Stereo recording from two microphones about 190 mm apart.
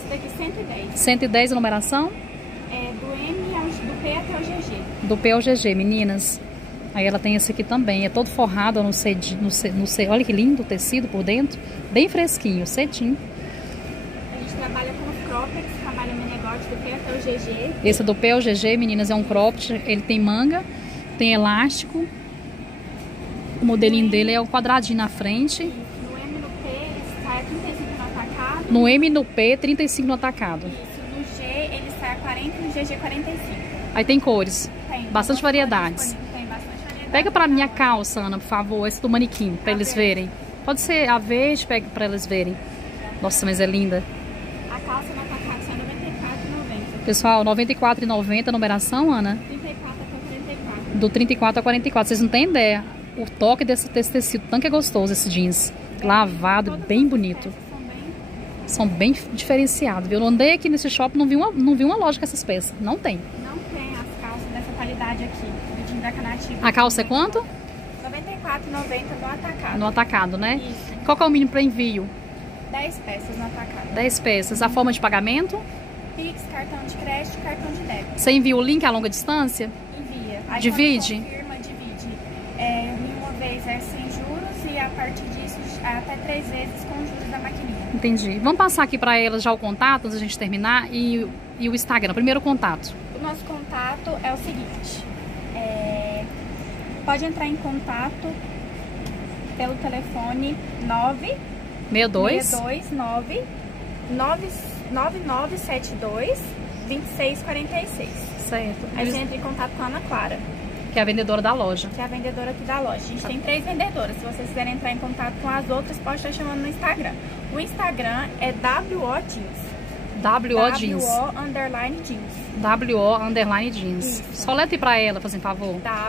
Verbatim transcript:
Esse daqui cento e dez. cento e dez a numeração? É do M, ao, do P até o G G. Do P ao G G, meninas. Aí ela tem esse aqui também, é todo forrado no cetim, no, no, no, olha que lindo o tecido por dentro, bem fresquinho, cetim. A gente trabalha com cropped, trabalha no negócio do P até o G G. Esse do P ao G G, meninas, é um cropped, ele tem manga, tem elástico, o modelinho no dele M, é o quadradinho na frente. Isso. No M no P, ele sai a trinta e cinco no atacado. No M no P, trinta e cinco no atacado. Isso, no G ele sai a quarenta e no G G quarenta e cinco. Aí tem cores, tem, bastante variedades. Pega pra minha calça, Ana, por favor, esse do manequim, pra a eles verde. verem. Pode ser a verde, pega pra eles verem. Nossa, mas é linda. A calça no atacado só noventa e quatro reais e noventa centavos. Pessoal, noventa e quatro reais e noventa centavos, numeração, Ana? trinta e quatro até quarenta e quatro. Do trinta e quatro a quarenta e quatro. Vocês não têm ideia o toque desse, desse tecido, tanto que é gostoso esse jeans. É, lavado, bem bonito. São bem, são bem diferenciados, viu? Eu andei aqui nesse shopping, não vi uma, não vi uma loja com essas peças. Não tem. Não tem as calças dessa qualidade aqui. A calça é quanto? noventa e quatro reais e noventa centavos no atacado. No atacado, né? Isso. Qual que é o mínimo para envio? dez peças no atacado. dez peças. A forma de pagamento? Pix, cartão de crédito, cartão de débito. Você envia o link a longa distância? Envia. Aí divide? Confirma, divide. É, uma vez é sem juros e a partir disso até três vezes com juros da maquininha. Entendi. Vamos passar aqui para elas já o contato antes da gente terminar e, e o Instagram. Primeiro contato. O nosso contato é o seguinte. É, pode entrar em contato pelo telefone nove seis dois nove nove nove sete dois dois seis quatro seis. Certo. Aí você entra em contato com a Ana Clara, que é a vendedora da loja. Que é a vendedora aqui da loja. A gente tá. tem três vendedoras. Se vocês quiserem entrar em contato com as outras, pode estar chamando no Instagram. O Instagram é W O Jeans. W O Jeans. W O underline jeans. W O underline jeans. Isso. Solete pra ela, fazendo favor.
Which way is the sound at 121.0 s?
15° left (ahead or behind).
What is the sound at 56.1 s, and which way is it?
A woman's voice, 5° left (ahead or behind).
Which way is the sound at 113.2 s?
5° left (ahead or behind).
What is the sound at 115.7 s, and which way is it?
A woman's voice, 10° left (ahead or behind).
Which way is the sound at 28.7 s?
Centre (ahead or behind).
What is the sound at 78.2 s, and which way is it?
A woman's voice, centre (ahead or behind).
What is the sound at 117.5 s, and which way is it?
A woman's voice, 5° left (ahead or behind).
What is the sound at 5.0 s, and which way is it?
A woman's voice, 5° left (ahead or behind).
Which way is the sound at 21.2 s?
5° right (ahead or behind).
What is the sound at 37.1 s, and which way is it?
A woman's voice, 5° right (ahead or behind).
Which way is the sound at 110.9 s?
5° right (ahead or behind).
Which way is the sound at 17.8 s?
Centre (ahead or behind).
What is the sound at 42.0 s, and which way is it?
A woman's voice, centre (ahead or behind).